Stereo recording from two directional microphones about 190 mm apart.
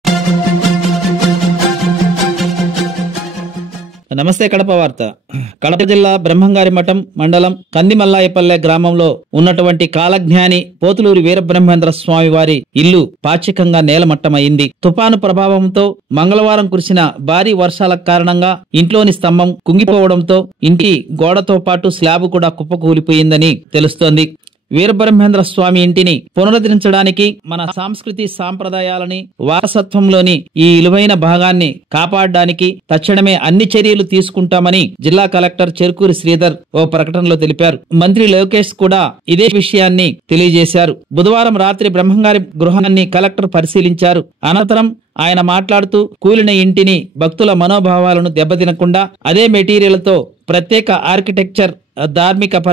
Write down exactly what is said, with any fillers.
నమస్తే కడప వార్త. కడప జిల్లా బ్రహ్మంగారి మఠం మండలం కందిమల్లాయపల్లె గ్రామంలో ఉన్నటువంటి కాలజ్ఞాని పోతులూరి వీరబ్రహ్మేంద్ర స్వామి వారి ఇల్లు పాక్షికంగా నేలమట్టమైంది. తుపాను ప్రభావంతో మంగళవారం కురిసిన భారీ వర్షాల కారణంగా ఇంట్లోని స్తంభం కుంగిపోవడంతో ఇంటి గోడతో పాటు స్లాబ్ కూడా కుప్పకూలిపోయిందని తెలుస్తోంది. వీరబ్రహ్మేంద్ర స్వామి ఇంటిని పునరుద్ధరించడానికి మన సాంస్కృతి సాంప్రదాయాలని వారసత్వంలోని ఈ విలువైన భాగాన్ని కాపాడడానికి తక్షణమే అన్ని చర్యలు తీసుకుంటామని జిల్లా కలెక్టర్ చెరుకూరి శ్రీధర్ ఓ ప్రకటనలో తెలిపారు. మంత్రి లోకేష్ కూడా ఇదే విషయాన్ని తెలియజేశారు. బుధవారం రాత్రి బ్రహ్మంగారి గృహాన్ని కలెక్టర్ పరిశీలించారు. అనంతరం ఆయన మాట్లాడుతూ కూలిన ఇంటిని భక్తుల మనోభావాలను దెబ్బతినకుండా అదే మెటీరియల్ తో ప్రత్యేక ఆర్కిటెక్చర్ ధార్మిక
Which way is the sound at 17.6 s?
30° right (ahead or behind).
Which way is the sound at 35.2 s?
30° right (ahead or behind).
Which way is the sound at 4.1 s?
40° right (ahead or behind).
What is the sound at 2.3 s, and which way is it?
Music, centre (ahead or behind).